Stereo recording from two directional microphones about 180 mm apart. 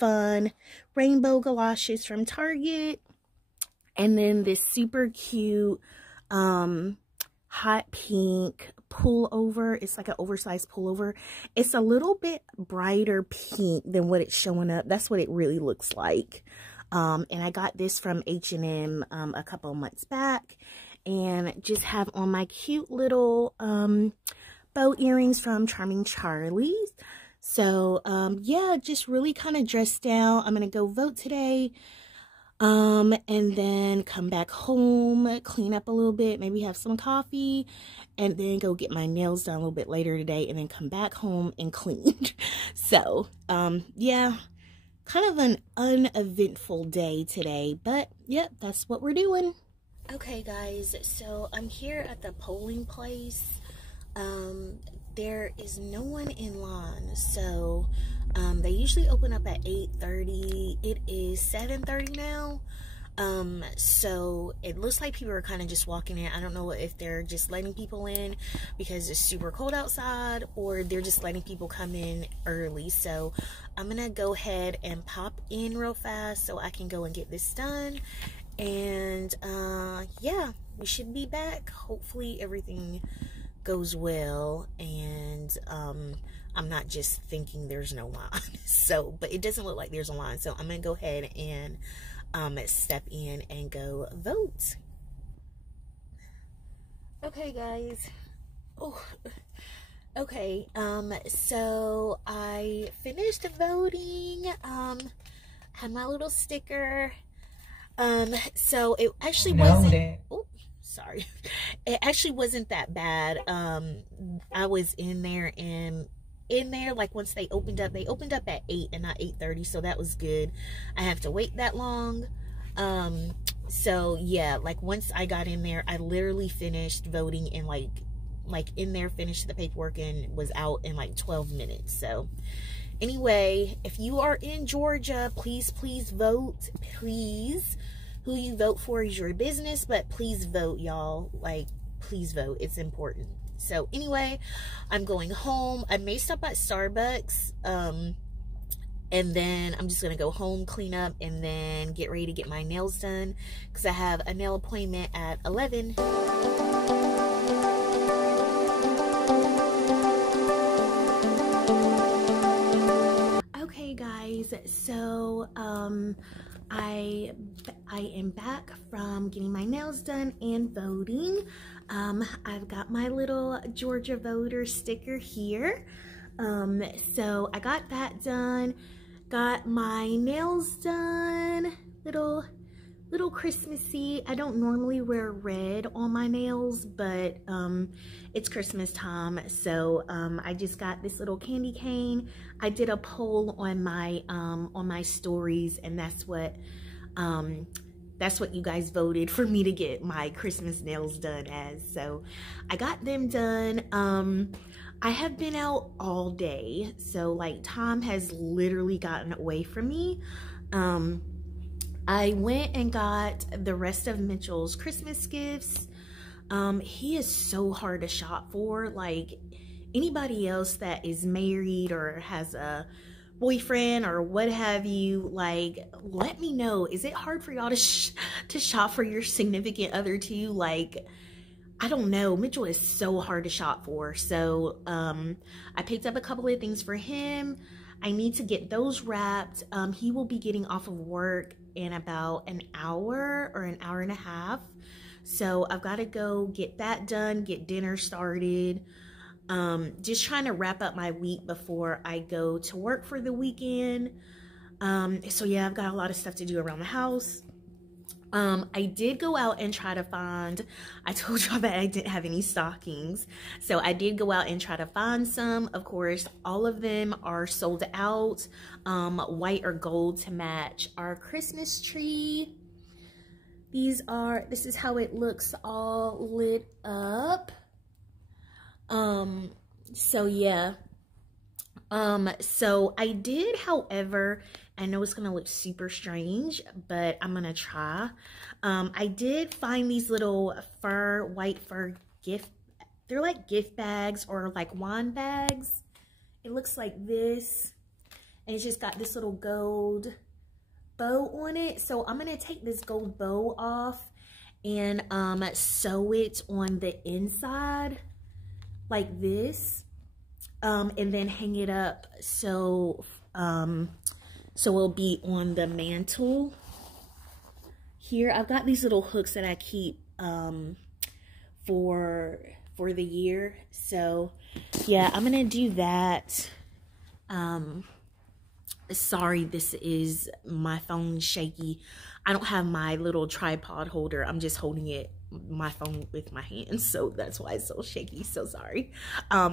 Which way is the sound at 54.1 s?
5° left (ahead or behind).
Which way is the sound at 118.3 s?
Centre (ahead or behind).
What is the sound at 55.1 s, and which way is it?
Speech, centre (ahead or behind).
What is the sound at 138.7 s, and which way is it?
Speech, centre (ahead or behind).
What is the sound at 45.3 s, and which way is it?
A woman's voice, 40° right (ahead or behind).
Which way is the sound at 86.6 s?
40° left (ahead or behind).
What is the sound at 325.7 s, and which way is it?
Speech, 5° left (ahead or behind).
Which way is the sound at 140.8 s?
Centre (ahead or behind).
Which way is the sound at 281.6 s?
Centre (ahead or behind).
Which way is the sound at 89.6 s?
Centre (ahead or behind).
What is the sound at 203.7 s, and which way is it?
A woman's voice, 5° right (ahead or behind).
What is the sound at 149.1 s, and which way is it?
Speech, centre (ahead or behind).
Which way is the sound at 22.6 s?
5° right (ahead or behind).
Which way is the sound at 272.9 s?
20° right (ahead or behind).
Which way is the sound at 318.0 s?
40° right (ahead or behind).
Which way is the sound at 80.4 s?
40° left (ahead or behind).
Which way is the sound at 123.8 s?
Centre (ahead or behind).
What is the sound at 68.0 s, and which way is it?
Speech, centre (ahead or behind).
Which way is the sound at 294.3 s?
Centre (ahead or behind).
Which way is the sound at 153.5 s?
Centre (ahead or behind).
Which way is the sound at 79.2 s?
5° left (ahead or behind).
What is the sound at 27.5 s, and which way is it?
Speech, 25° right (ahead or behind).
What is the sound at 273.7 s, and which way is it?
A woman's voice, 15° right (ahead or behind).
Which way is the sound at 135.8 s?
Centre (ahead or behind).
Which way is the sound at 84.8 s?
40° left (ahead or behind).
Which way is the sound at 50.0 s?
Centre (ahead or behind).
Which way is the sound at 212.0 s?
Centre (ahead or behind).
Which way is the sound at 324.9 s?
10° right (ahead or behind).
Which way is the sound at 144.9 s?
Centre (ahead or behind).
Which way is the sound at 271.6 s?
20° right (ahead or behind).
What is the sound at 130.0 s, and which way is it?
Speech, centre (ahead or behind).